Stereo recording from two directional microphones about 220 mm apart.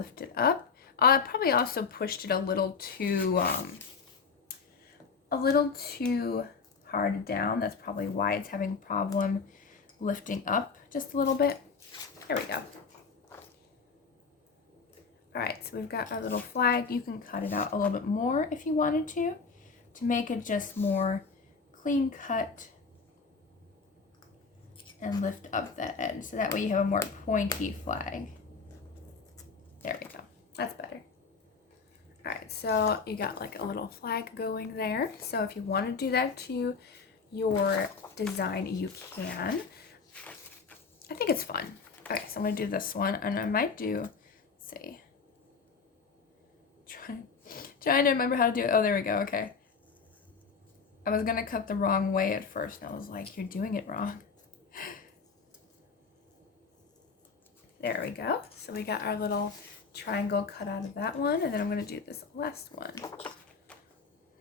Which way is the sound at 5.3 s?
45° left (ahead or behind).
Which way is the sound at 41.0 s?
45° left (ahead or behind).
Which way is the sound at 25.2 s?
35° left (ahead or behind).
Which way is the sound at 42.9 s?
40° left (ahead or behind).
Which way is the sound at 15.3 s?
45° left (ahead or behind).